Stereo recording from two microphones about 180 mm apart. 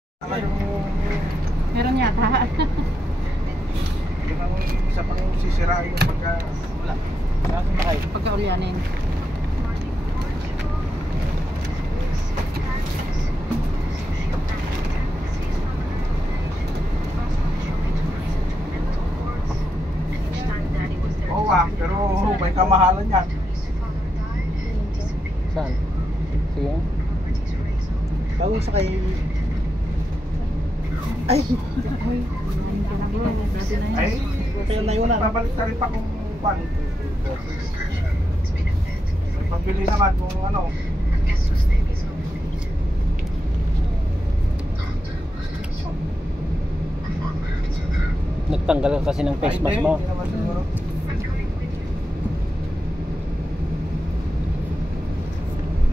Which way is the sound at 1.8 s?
65° right (ahead or behind).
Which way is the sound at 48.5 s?
5° right (ahead or behind).